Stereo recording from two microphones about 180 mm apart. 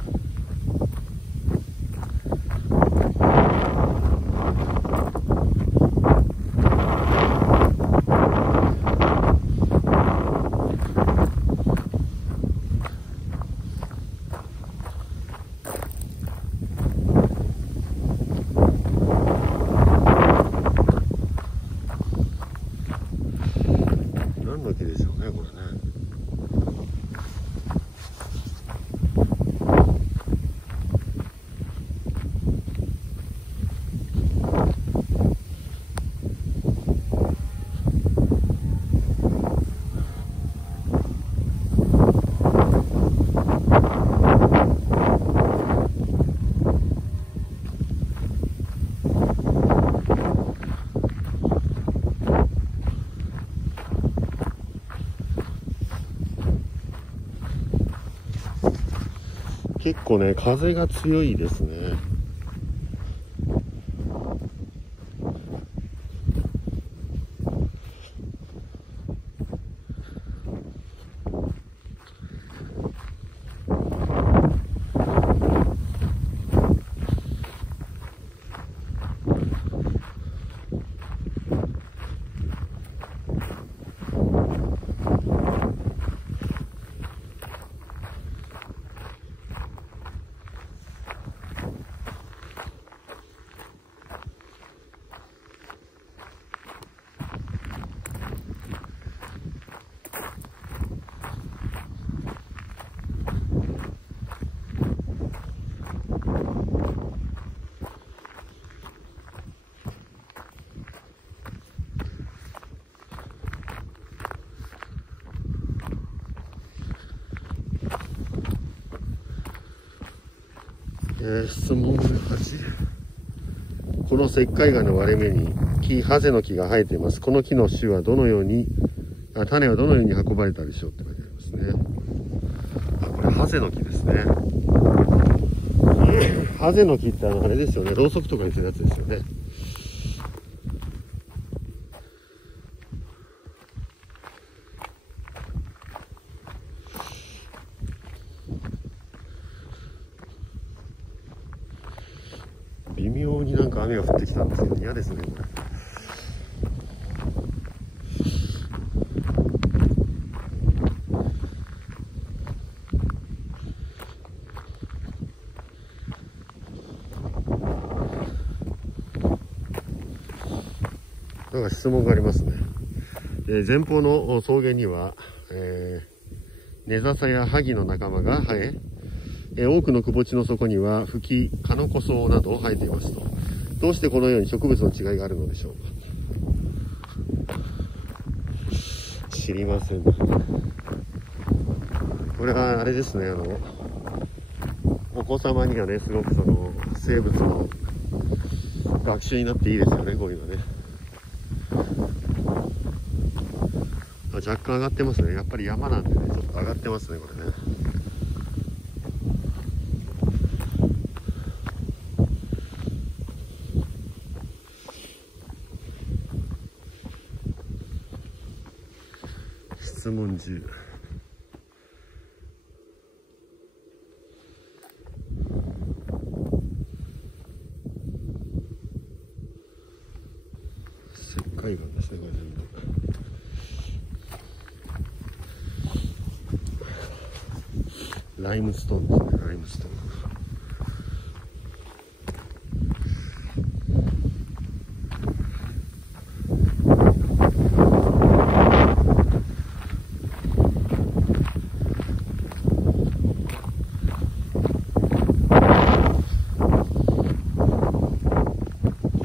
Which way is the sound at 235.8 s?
30° left (ahead or behind).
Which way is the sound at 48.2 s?
10° left (ahead or behind).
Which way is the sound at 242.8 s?
15° left (ahead or behind).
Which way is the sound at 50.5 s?
10° left (ahead or behind).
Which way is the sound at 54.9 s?
10° left (ahead or behind).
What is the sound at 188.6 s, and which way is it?
Vehicle, 35° left (ahead or behind).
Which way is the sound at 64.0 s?
25° right (ahead or behind).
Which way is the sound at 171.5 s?
20° left (ahead or behind).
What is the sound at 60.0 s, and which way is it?
Speech, 40° left (ahead or behind).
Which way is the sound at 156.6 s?
10° left (ahead or behind).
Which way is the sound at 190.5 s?
20° right (ahead or behind).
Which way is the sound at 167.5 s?
30° right (ahead or behind).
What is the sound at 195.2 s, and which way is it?
Speech, 25° left (ahead or behind).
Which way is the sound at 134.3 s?
10° right (ahead or behind).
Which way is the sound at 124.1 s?
25° left (ahead or behind).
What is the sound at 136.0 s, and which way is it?
Speech, 50° left (ahead or behind).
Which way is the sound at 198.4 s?
30° left (ahead or behind).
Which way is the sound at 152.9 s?
40° left (ahead or behind).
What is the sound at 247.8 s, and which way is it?
Wind noise, 30° right (ahead or behind).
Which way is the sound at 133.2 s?
15° left (ahead or behind).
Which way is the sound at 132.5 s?
5° right (ahead or behind).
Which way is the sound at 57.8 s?
5° left (ahead or behind).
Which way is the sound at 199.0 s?
30° left (ahead or behind).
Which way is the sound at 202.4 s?
25° right (ahead or behind).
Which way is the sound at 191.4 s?
10° left (ahead or behind).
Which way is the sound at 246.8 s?
45° right (ahead or behind).